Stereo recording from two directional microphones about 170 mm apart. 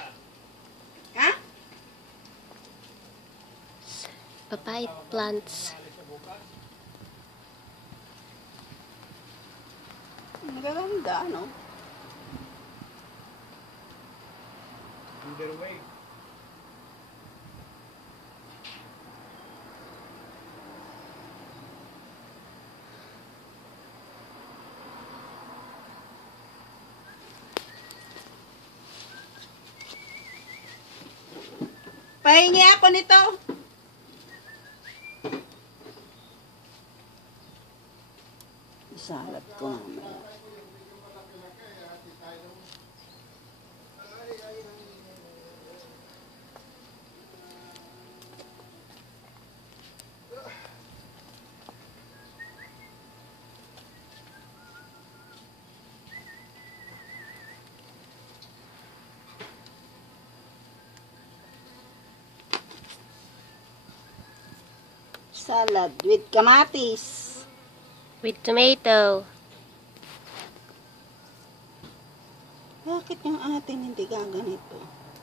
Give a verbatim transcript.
Ha? Papaya plants. Magaganda, no? Underway. Pahingi ako nito. Isalap ko naman. Salad with kamatis. With tomato. Bakit yung atin hindi gaganito?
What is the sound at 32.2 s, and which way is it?
A woman's voice, 50° left (ahead or behind).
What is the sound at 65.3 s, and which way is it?
A woman's voice, 35° right (ahead or behind).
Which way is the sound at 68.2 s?
10° right (ahead or behind).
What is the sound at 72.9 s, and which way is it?
A woman's voice, 40° right (ahead or behind).